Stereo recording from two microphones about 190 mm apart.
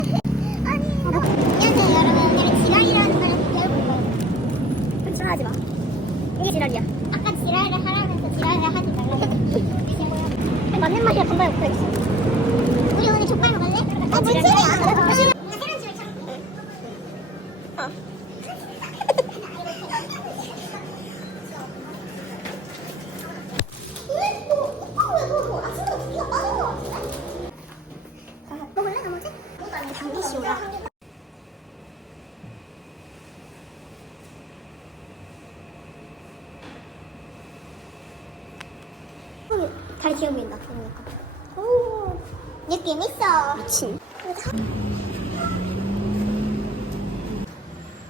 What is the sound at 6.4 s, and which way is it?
Vehicle, 10° left (ahead or behind).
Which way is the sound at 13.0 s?
25° left (ahead or behind).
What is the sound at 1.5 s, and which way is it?
Vehicle, 20° left (ahead or behind).